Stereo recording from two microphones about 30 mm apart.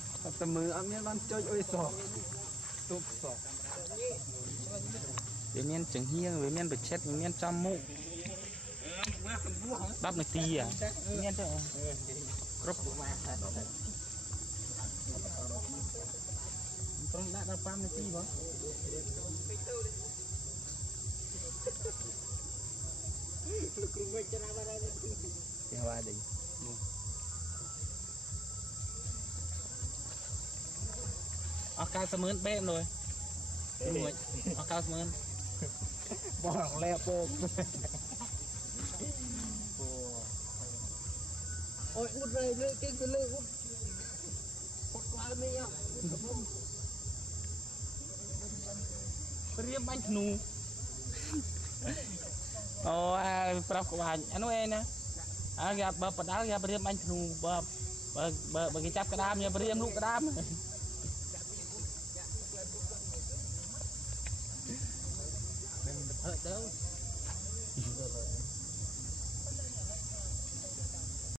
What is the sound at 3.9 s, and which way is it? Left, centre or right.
Snake, centre.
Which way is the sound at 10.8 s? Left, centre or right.
Centre.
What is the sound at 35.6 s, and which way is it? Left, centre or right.
Cricket, right.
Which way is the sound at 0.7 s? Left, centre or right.
Centre.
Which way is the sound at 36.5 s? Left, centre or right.
Right.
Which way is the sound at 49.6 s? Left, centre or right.
Centre.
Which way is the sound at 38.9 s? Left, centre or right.
Centre.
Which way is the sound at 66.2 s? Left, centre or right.
Centre.